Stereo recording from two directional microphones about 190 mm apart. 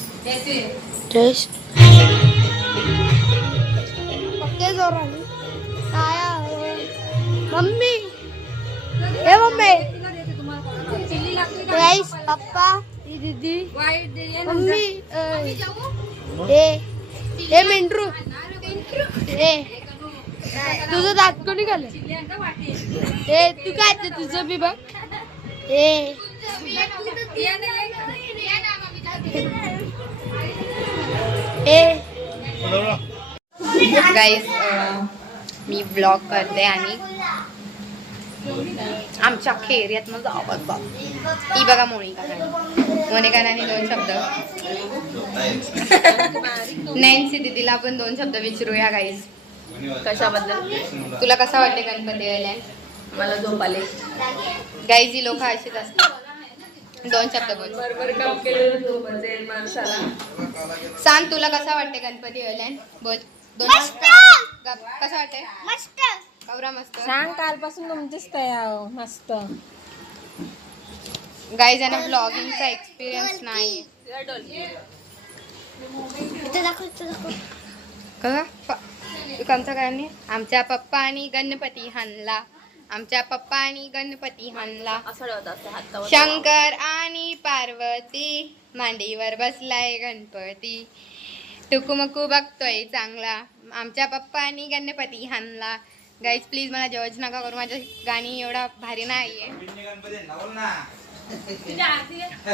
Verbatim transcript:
जयश्री पक्के जोराने आया मम्मी ए मम्मी गाइस पापा दीदी मम्मी ए ए मिंट्रू ए तुझं दात कोणी खाल्लं ए तू काय तुझं बी बघ ए गाईज मी ब्लॉग करते आणि आमच्या अख्ख्या एरियात माझा आवाज बघ ही बघा मोनिका मोनिका नानी दोन शब्द नॅन्सी दीदीला आपण दोन शब्द विचारूया गाईज कशाबद्दल तुला कसा वाटते गणपती आल्या मला झोप आले गाईज ही लोक अशीच असतात दोन शब्द बोल बरोबर काम केलेलं झोप असेल माणसाला सांग तुला कसा वाटते गणपती आल्या बोल दोन कसा वाटते मस्त कवरा मस्त सांग कालपासून तुमचीच तयार मस्त गाईज यांना ब्लॉगिंगचा एक्सपिरियन्स नाही कोणता गाणी आमच्या पप्पा आणि गणपती हाणला आमच्या पप्पा आणि गणपती हाणला शंकर आणि पार्वती मांडीवर बसलाय गणपती टुकुमकू बघतोय चांगला आमच्या पप्पा आणि गणपती हाणला गाईज प्लीज मला जज नका करू माझ्या गाणी एवढा भारी नाही आहे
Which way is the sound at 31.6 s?
5° left (ahead or behind).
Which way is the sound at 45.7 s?
70° left (ahead or behind).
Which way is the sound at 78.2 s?
Centre (ahead or behind).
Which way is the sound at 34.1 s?
Centre (ahead or behind).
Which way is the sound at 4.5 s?
5° right (ahead or behind).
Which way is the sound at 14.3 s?
15° left (ahead or behind).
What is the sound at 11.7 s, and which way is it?
A child's voice, 5° right (ahead or behind).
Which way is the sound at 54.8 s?
Centre (ahead or behind).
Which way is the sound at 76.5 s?
45° left (ahead or behind).